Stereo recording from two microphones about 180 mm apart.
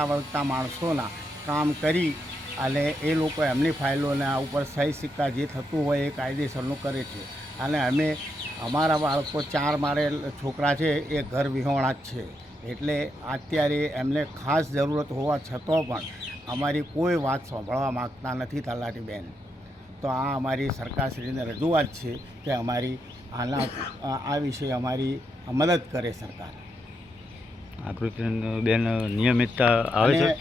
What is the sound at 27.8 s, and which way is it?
Speech, 5° right (ahead or behind).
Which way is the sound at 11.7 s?
5° left (ahead or behind).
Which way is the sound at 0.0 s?
10° right (ahead or behind).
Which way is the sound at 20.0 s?
15° right (ahead or behind).